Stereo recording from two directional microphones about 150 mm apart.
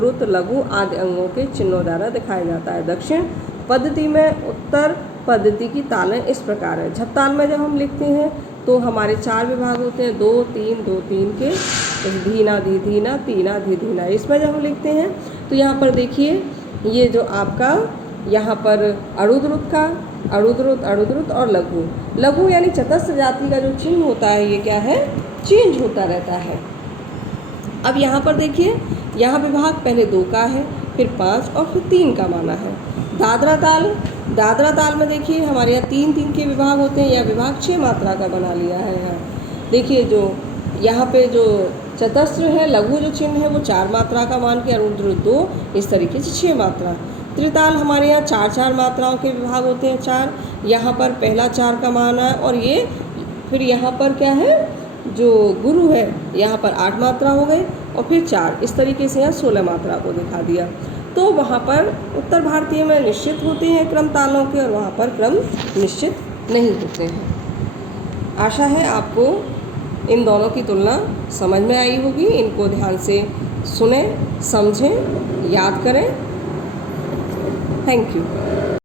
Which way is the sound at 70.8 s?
45° right (ahead or behind).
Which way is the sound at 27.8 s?
40° right (ahead or behind).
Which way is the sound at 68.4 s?
35° right (ahead or behind).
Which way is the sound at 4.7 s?
20° right (ahead or behind).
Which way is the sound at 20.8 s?
25° right (ahead or behind).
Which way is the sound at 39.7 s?
35° right (ahead or behind).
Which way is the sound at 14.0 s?
30° right (ahead or behind).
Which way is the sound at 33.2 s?
35° right (ahead or behind).